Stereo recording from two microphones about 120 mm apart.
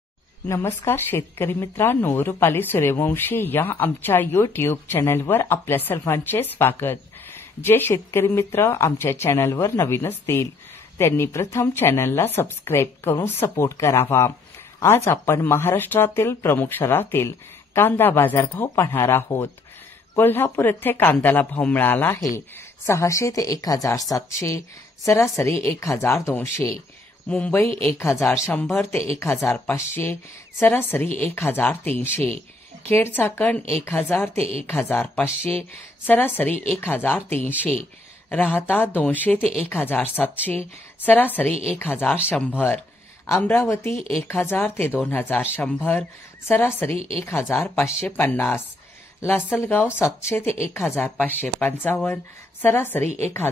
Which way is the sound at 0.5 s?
20° left (ahead or behind).